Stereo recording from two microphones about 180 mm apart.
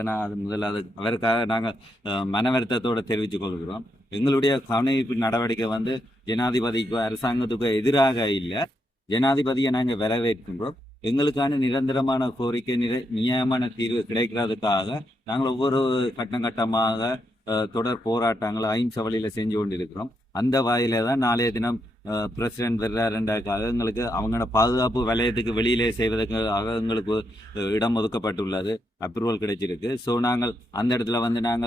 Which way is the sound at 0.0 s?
10° left (ahead or behind).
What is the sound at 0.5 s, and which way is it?
A man's voice, 25° left (ahead or behind).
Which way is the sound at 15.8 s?
25° left (ahead or behind).